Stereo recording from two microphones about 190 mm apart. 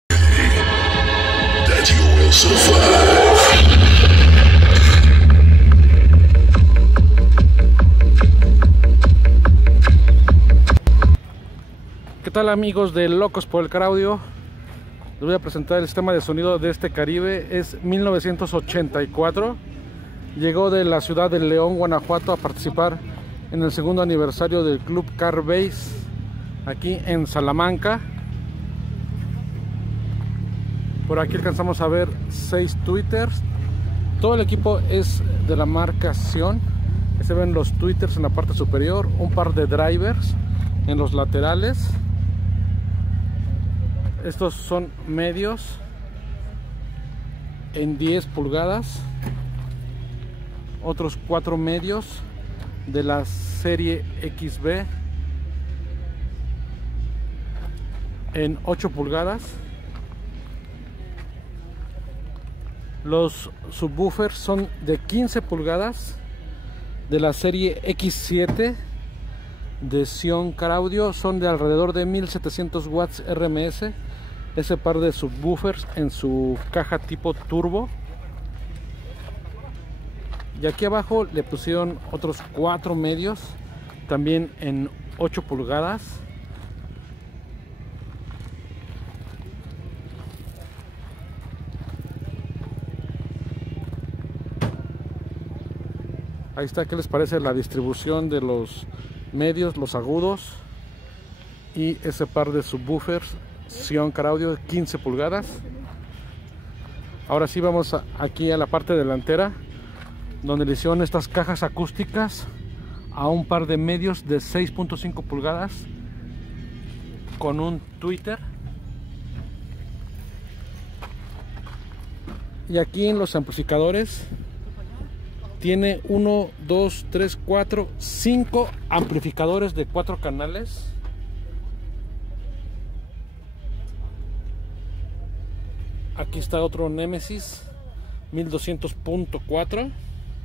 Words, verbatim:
that you will survive. ¿Qué tal, amigos de Locos por el Car Audio? Les voy a presentar el sistema de sonido de este Caribe. Es mil novecientos ochenta y cuatro. Llegó de la ciudad de León, Guanajuato, a participar en el segundo aniversario del Club Car Base aquí en Salamanca. Por aquí alcanzamos a ver seis tweeters. Todo el equipo es de la marca Sion. Se ven los tweeters en la parte superior, un par de drivers en los laterales. Estos son medios en diez pulgadas, otros cuatro medios de la serie X B en ocho pulgadas. Los subwoofers son de quince pulgadas de la serie X siete de Sion Car Audio. Son de alrededor de mil setecientos watts R M S. Ese par de subwoofers en su caja tipo turbo. Y aquí abajo le pusieron otros cuatro medios, también en ocho pulgadas. Ahí está. ¿Qué les parece la distribución de los medios, los agudos y ese par de subwoofers Sion Car Audio de quince pulgadas? Ahora sí vamos a, aquí a la parte delantera, donde le hicieron estas cajas acústicas a un par de medios de seis punto cinco pulgadas con un tweeter. Y aquí en los amplificadores tiene uno, dos, tres, cuatro, cinco amplificadores de cuatro canales. Aquí está otro Nemesis mil doscientos punto cuatro.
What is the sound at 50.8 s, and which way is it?
Speech, 15° left (ahead or behind).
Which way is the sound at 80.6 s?
15° left (ahead or behind).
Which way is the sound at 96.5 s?
20° left (ahead or behind).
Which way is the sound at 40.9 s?
30° left (ahead or behind).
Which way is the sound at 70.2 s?
20° left (ahead or behind).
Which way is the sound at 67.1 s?
30° left (ahead or behind).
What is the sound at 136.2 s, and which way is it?
Speech, 30° left (ahead or behind).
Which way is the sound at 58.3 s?
15° left (ahead or behind).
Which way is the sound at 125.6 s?
40° left (ahead or behind).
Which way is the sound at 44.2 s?
10° left (ahead or behind).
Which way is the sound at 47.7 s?
25° left (ahead or behind).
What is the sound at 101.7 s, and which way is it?
Speech, 15° left (ahead or behind).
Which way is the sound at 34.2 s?
30° left (ahead or behind).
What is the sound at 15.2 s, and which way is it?
Speech, 15° left (ahead or behind).